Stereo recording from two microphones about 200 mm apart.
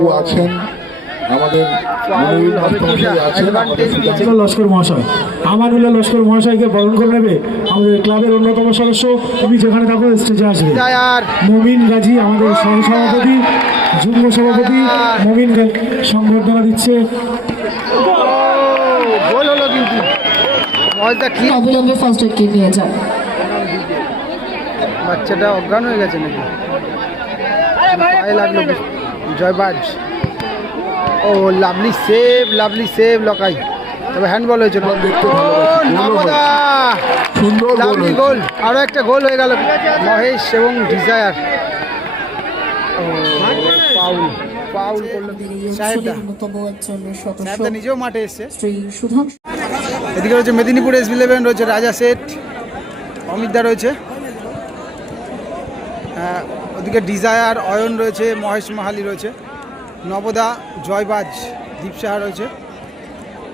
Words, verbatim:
আছেন আমাদের লস্কর মহাশয় আমানুল্লাহ লস্কর মহাশয়কে বরণ করে নেবে আমাদের ক্লাবের অন্যতম সদস্য। তুমি যেখানে থাকো স্টেজে আসবে। মমিন গাজী আমাদের সহ সভাপতি যুগ্ম সভাপতি মমিন গাজী সংবর্ধনা দিচ্ছে। অবিলম্বে ফার্স্ট এড কিট নিয়ে যান। বাচ্চাটা অজ্ঞান হয়ে গেছে নাকি পায়ে লাগলো জয়বাজ। ও লাভলি সেভ লাভলি সেভ লকাই তবে হ্যান্ডবল হয়েছে লাভলি গোল। আরো একটা গোল হয়ে গেল মহেশ এবং ডিজায়ার। পাউল পাউল করলো সাহেবদা নিজেও মাঠে এসছে। এদিকে রয়েছে মেদিনীপুর এস ইলেভেন রয়েছে রাজা শেঠ অমিতদা রয়েছে। হ্যাঁ ওদিকে ডিজায়ার অয়ন রয়েছে মহেশ মাহালি রয়েছে নবদা জয়বাজ দীপ সাহা রয়েছে।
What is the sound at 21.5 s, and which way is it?
A man's voice, 30° left (ahead or behind).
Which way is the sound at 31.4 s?
Centre (ahead or behind).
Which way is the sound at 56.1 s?
Centre (ahead or behind).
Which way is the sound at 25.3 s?
5° left (ahead or behind).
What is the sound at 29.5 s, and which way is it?
A man's voice, 5° left (ahead or behind).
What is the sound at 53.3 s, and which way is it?
A man's voice, centre (ahead or behind).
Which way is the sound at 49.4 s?
Centre (ahead or behind).